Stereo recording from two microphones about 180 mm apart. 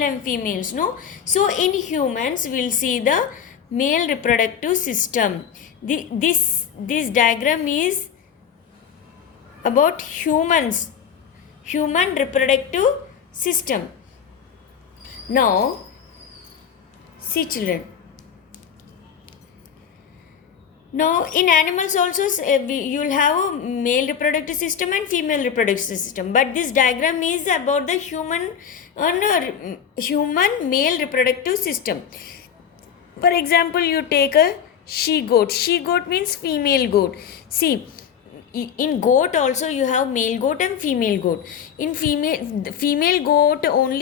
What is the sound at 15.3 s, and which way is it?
A woman's voice, 55° left (ahead or behind).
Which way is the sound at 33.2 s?
60° left (ahead or behind).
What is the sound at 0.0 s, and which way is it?
A woman's voice, 50° left (ahead or behind).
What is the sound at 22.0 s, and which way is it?
A woman's voice, 45° left (ahead or behind).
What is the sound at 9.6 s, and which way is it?
A woman's voice, 45° left (ahead or behind).